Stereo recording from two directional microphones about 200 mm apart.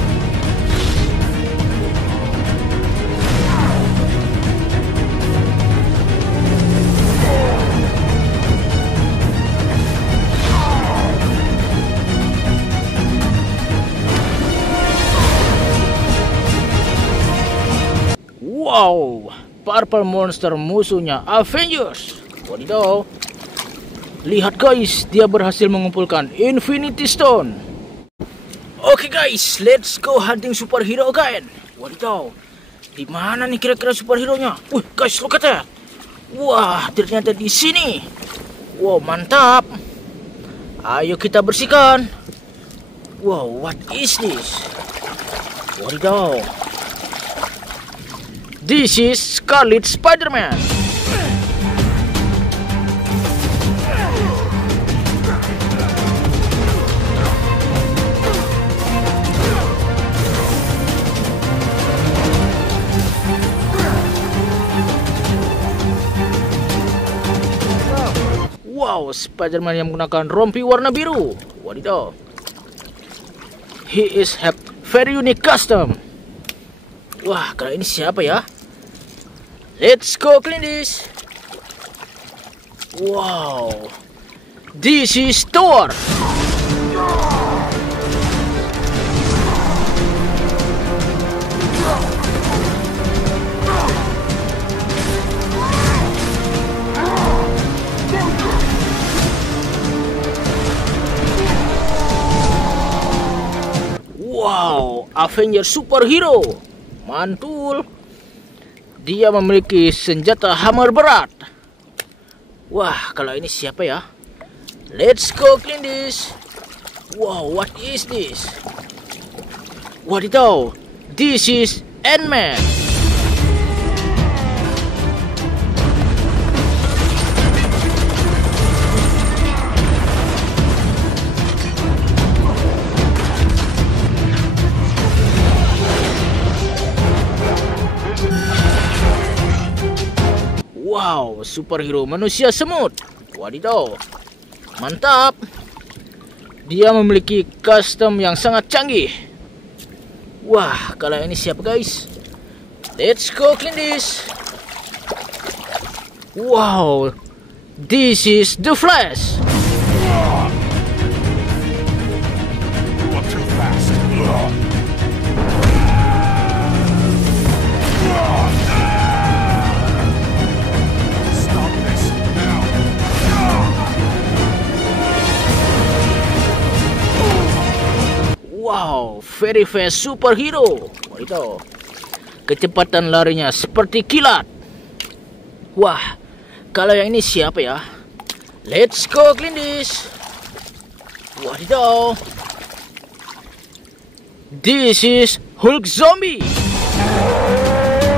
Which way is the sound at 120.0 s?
Centre (ahead or behind).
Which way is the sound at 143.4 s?
Centre (ahead or behind).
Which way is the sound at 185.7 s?
5° left (ahead or behind).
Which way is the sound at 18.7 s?
Centre (ahead or behind).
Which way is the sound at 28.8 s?
Centre (ahead or behind).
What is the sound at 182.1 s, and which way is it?
Speech, 5° left (ahead or behind).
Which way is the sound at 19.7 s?
Centre (ahead or behind).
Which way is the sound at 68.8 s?
Centre (ahead or behind).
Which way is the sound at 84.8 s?
Centre (ahead or behind).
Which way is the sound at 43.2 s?
Centre (ahead or behind).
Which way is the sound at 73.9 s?
5° left (ahead or behind).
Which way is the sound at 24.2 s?
Centre (ahead or behind).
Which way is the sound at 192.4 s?
10° left (ahead or behind).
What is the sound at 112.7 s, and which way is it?
Speech, 5° left (ahead or behind).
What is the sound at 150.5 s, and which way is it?
Speech, 5° left (ahead or behind).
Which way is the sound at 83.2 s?
5° right (ahead or behind).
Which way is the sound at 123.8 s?
Centre (ahead or behind).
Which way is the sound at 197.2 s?
Centre (ahead or behind).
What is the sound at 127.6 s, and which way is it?
Mechanisms, centre (ahead or behind).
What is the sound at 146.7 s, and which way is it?
Speech, centre (ahead or behind).